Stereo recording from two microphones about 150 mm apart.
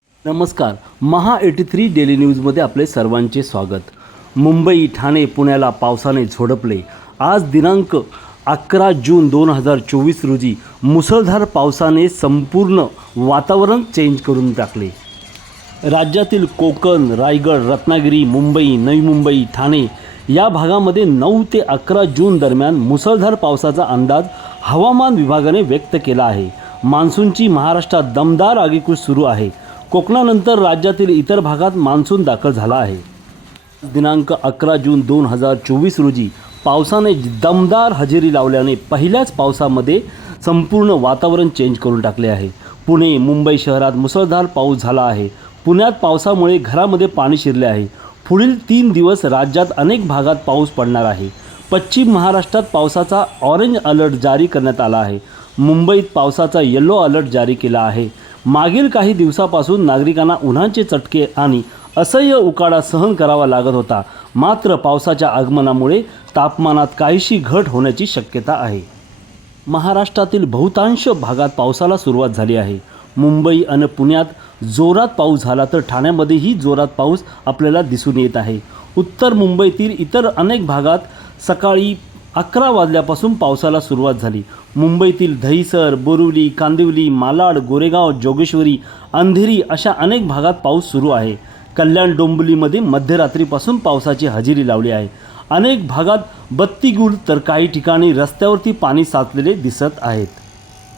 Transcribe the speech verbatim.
नमस्कार, महा eighty three daily न्यूजमध्ये आपले सर्वांचे स्वागत। मुंबई, ठाणे, पुण्याला पावसाने झोडपले। आज दिनांक अकरा जून दोन हजार चोवीस रोजी मुसळधार पावसाने संपूर्ण वातावरण चेंज करून टाकले। राज्यातील कोकण, रायगड, रत्नागिरी, मुंबई, नवी मुंबई, ठाणे या भागामध्ये नऊ ते अकरा जून दरम्यान मुसळधार पावसाचा अंदाज हवामान विभागाने व्यक्त केला आहे। मान्सूनची महाराष्ट्रात दमदार आगेकूच सुरू आहे। कोकणानंतर राज्यातील इतर भागात मान्सून दाखल झाला आहे। दिनांक अकरा जून दोन हजार चोवीस रोजी पावसाने दमदार हजेरी लावल्याने पहिल्याच पावसामध्ये संपूर्ण वातावरण चेंज करून टाकले आहे। पुणे, मुंबई शहरात मुसळधार पाऊस झाला आहे। पुण्यात पावसामुळे घरामध्ये पाणी शिरले आहे। पुढील तीन दिवस राज्यात अनेक भागात पाऊस पडणार आहे। पश्चिम महाराष्ट्रात पावसाचा ऑरेंज अलर्ट जारी करण्यात आला आहे। मुंबईत पावसाचा येलो अलर्ट जारी केला आहे। मागील काही दिवसापासून नागरिकांना उन्हाचे चटके आणि असह्य उकाडा सहन करावा लागत होता, मात्र पावसाच्या आगमनामुळे तापमानात काहीशी घट होण्याची शक्यता आहे। महाराष्ट्रातील बहुतांश भागात पावसाला सुरुवात झाली आहे। मुंबई आणि पुण्यात जोरात पाऊस झाला तर ठाण्यामध्येही जोरात पाऊस आपल्याला दिसून येत आहे। उत्तर मुंबईतील इतर अनेक भागात सकाळी अकरा वाजल्यापासून पावसाला सुरुवात झाली। मुंबईतील दहिसर, बोरिवली, कांदिवली, मालाड, गोरेगाव, जोगेश्वरी, अंधेरी अशा अनेक भागात पाऊस सुरू आहे। कल्याण डोंबिवलीमध्ये मध्यरात्रीपासून पावसाची हजेरी लावली आहे। अनेक भागात बत्ती गुल तर काही ठिकाणी रस्त्यावरती पाणी साचलेले दिसत आहेत।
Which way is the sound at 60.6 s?
35° right (ahead or behind).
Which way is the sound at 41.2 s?
35° right (ahead or behind).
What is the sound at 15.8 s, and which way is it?
A man's voice, 45° right (ahead or behind).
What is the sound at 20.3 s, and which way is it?
A man's voice, 35° right (ahead or behind).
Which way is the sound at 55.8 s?
30° right (ahead or behind).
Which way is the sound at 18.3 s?
25° right (ahead or behind).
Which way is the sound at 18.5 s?
40° right (ahead or behind).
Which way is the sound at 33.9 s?
30° right (ahead or behind).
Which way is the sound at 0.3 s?
25° right (ahead or behind).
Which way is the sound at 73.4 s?
35° right (ahead or behind).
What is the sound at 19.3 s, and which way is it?
A man's voice, 40° right (ahead or behind).